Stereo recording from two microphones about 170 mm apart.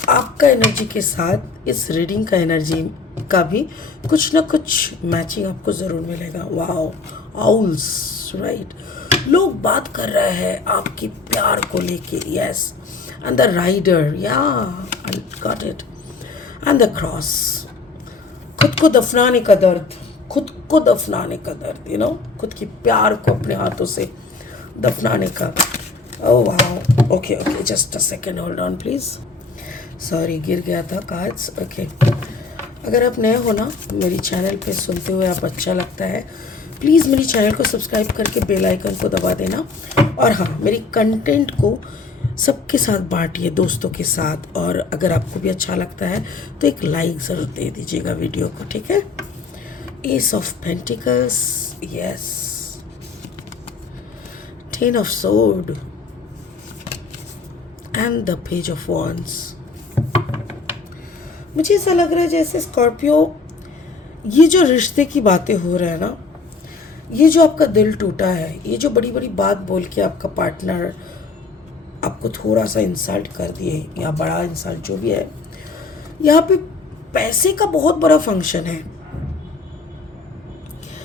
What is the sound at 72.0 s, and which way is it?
A woman's voice, 65° left (ahead or behind).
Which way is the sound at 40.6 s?
55° left (ahead or behind).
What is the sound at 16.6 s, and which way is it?
Speech, 55° left (ahead or behind).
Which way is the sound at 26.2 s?
65° left (ahead or behind).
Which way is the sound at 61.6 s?
40° left (ahead or behind).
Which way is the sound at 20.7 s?
45° left (ahead or behind).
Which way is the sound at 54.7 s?
55° left (ahead or behind).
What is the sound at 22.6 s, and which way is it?
Speech, 55° left (ahead or behind).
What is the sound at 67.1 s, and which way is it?
A woman's voice, 60° left (ahead or behind).